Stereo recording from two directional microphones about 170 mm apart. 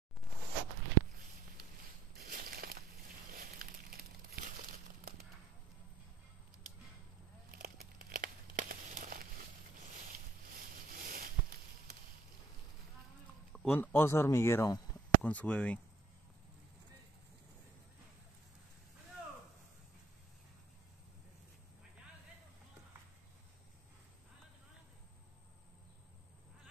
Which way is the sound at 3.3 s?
60° right (ahead or behind).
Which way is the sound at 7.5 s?
60° right (ahead or behind).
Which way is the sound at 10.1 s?
60° right (ahead or behind).